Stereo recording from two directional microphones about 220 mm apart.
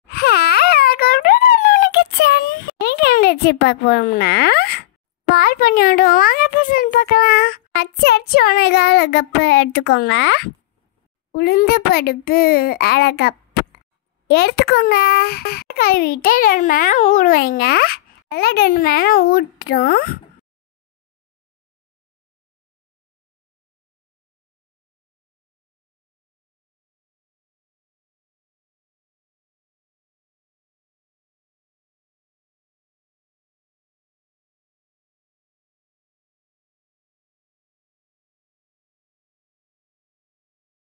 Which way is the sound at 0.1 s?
45° left (ahead or behind).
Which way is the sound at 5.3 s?
40° left (ahead or behind).